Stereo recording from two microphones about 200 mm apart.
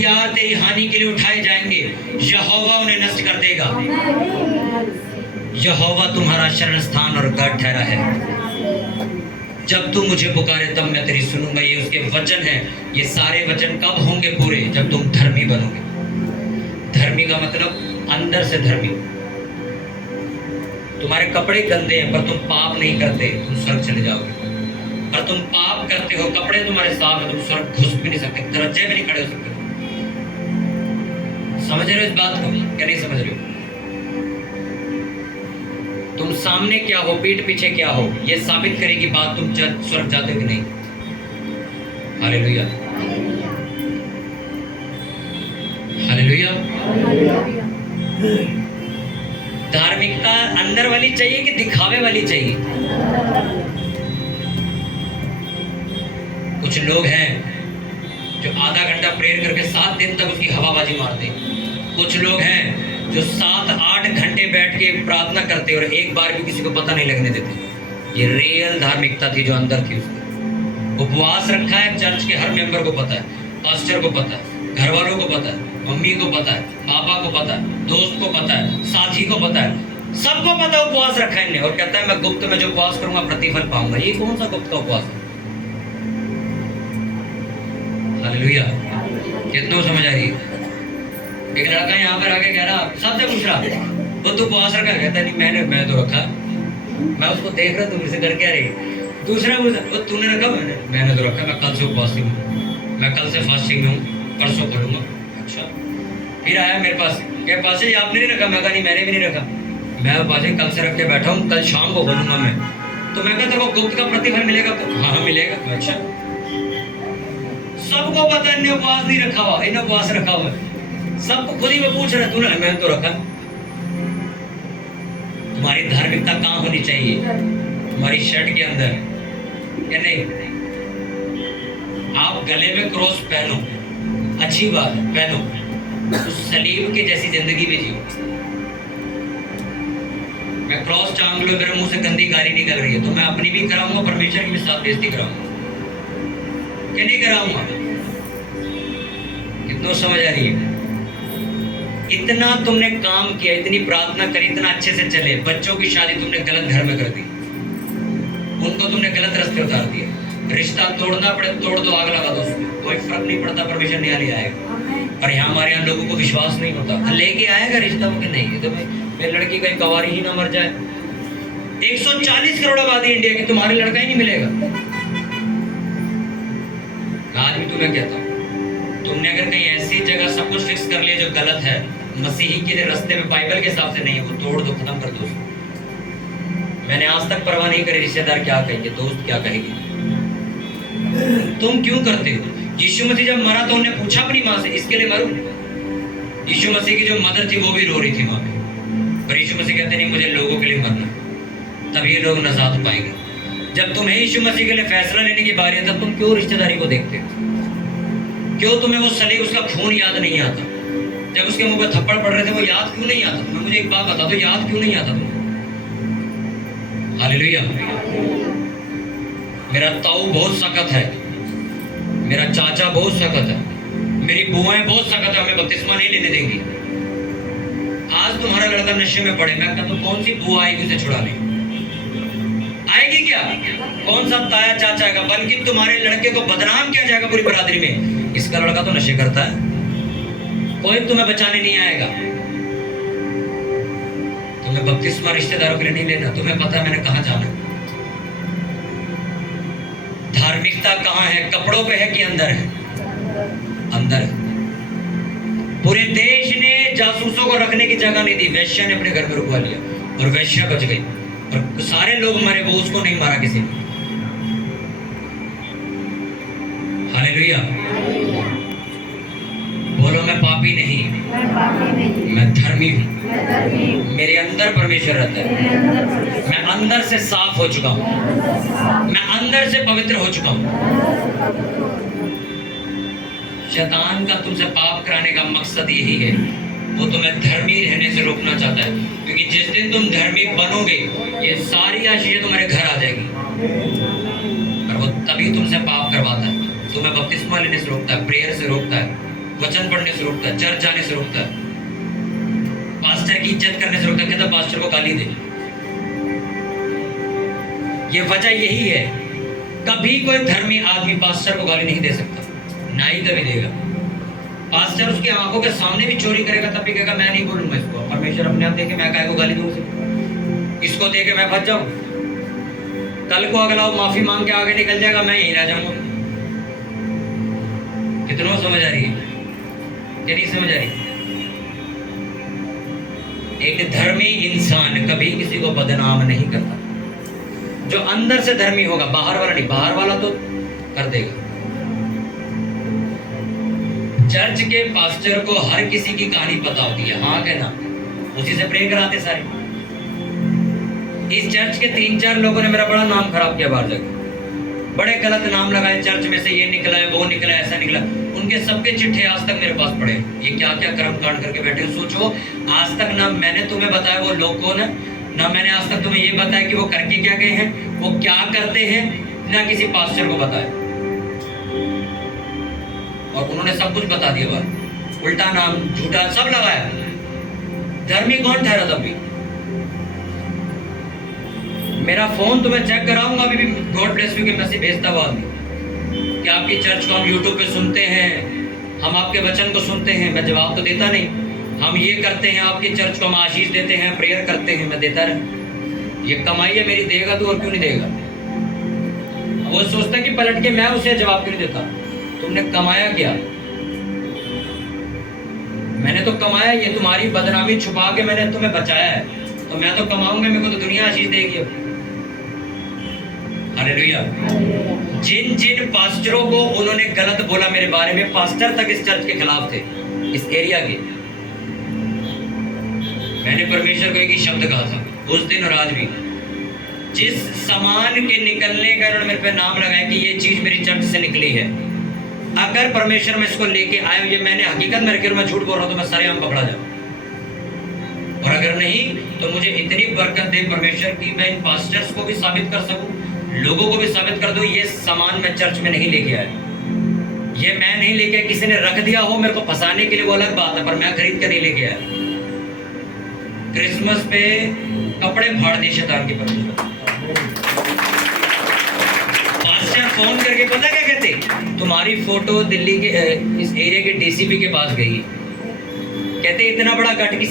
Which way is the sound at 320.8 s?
45° left (ahead or behind).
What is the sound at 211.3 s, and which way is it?
A man's voice, 45° left (ahead or behind).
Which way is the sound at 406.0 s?
45° left (ahead or behind).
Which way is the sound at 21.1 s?
45° left (ahead or behind).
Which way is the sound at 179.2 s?
45° left (ahead or behind).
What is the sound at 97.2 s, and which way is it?
Speech, 45° left (ahead or behind).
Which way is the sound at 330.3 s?
45° left (ahead or behind).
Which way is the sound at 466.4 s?
45° left (ahead or behind).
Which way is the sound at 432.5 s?
45° left (ahead or behind).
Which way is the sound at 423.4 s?
45° left (ahead or behind).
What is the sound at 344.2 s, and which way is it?
Speech, 45° left (ahead or behind).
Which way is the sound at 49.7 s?
45° left (ahead or behind).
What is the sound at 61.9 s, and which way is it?
Speech, 45° left (ahead or behind).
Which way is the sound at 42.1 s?
45° left (ahead or behind).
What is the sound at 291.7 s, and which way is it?
A man's voice, 45° left (ahead or behind).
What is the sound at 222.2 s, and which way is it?
A man's voice, 45° left (ahead or behind).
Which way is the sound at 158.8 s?
45° left (ahead or behind).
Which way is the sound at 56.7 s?
45° left (ahead or behind).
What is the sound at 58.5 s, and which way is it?
Speech, 45° left (ahead or behind).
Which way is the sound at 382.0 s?
45° left (ahead or behind).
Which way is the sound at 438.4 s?
45° left (ahead or behind).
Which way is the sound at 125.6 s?
45° left (ahead or behind).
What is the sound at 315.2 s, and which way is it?
A man's voice, 45° left (ahead or behind).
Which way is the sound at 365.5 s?
45° left (ahead or behind).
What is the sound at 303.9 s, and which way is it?
Music, 45° left (ahead or behind).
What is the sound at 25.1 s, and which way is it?
A man's voice, 45° left (ahead or behind).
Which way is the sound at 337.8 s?
45° left (ahead or behind).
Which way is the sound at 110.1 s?
45° left (ahead or behind).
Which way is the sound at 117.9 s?
45° left (ahead or behind).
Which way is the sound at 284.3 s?
45° left (ahead or behind).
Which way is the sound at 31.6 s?
45° left (ahead or behind).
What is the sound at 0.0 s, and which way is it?
A man's voice, 45° left (ahead or behind).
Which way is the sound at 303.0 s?
45° left (ahead or behind).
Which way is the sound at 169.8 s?
45° left (ahead or behind).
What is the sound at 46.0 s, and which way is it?
Music, 45° left (ahead or behind).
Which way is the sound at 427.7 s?
45° left (ahead or behind).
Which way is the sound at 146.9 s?
45° left (ahead or behind).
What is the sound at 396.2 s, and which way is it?
A man's voice, 45° left (ahead or behind).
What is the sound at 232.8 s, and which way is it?
Music, 45° left (ahead or behind).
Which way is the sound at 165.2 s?
45° left (ahead or behind).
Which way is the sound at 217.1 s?
45° left (ahead or behind).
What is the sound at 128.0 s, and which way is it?
A man's voice, 45° left (ahead or behind).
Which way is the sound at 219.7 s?
45° left (ahead or behind).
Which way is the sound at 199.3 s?
45° left (ahead or behind).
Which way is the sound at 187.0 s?
45° left (ahead or behind).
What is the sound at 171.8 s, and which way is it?
A man's voice, 45° left (ahead or behind).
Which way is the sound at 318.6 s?
45° left (ahead or behind).